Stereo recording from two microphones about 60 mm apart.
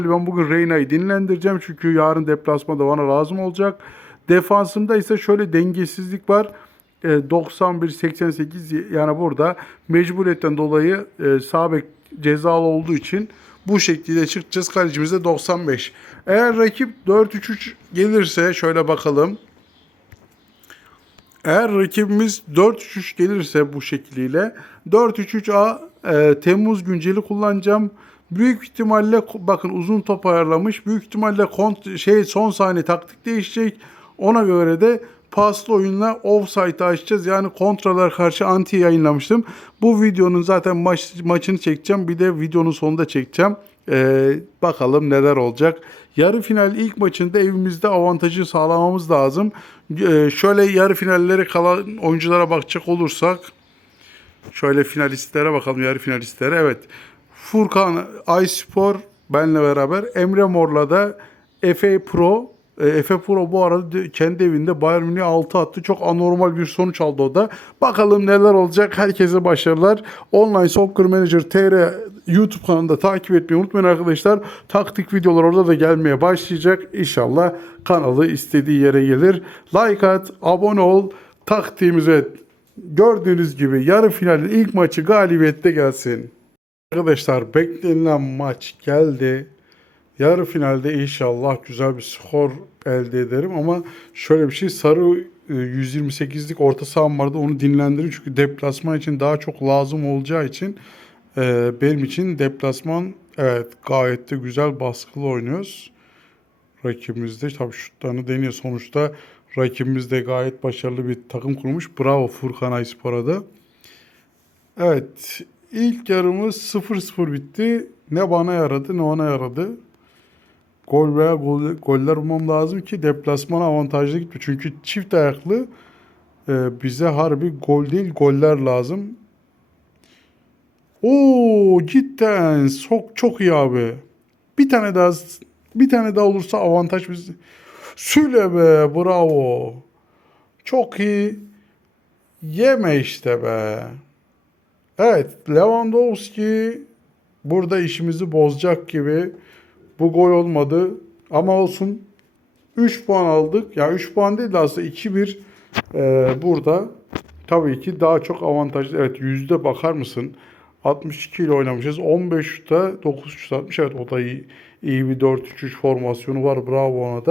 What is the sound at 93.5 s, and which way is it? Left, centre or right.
Speech, centre.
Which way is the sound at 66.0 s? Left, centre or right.
Centre.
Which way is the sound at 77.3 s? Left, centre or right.
Right.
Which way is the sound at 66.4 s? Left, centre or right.
Centre.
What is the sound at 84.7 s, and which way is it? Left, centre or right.
A man's voice, right.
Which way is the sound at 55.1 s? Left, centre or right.
Right.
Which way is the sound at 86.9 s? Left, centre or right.
Centre.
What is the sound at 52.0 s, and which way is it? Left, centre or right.
Speech, centre.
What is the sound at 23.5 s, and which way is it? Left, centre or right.
Speech, centre.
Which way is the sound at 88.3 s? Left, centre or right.
Left.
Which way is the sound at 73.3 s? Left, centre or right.
Right.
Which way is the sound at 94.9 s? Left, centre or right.
Left.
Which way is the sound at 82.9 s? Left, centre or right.
Right.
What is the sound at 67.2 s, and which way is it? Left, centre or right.
Speech, left.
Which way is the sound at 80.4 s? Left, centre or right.
Centre.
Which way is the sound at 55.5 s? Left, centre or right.
Right.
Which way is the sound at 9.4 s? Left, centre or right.
Right.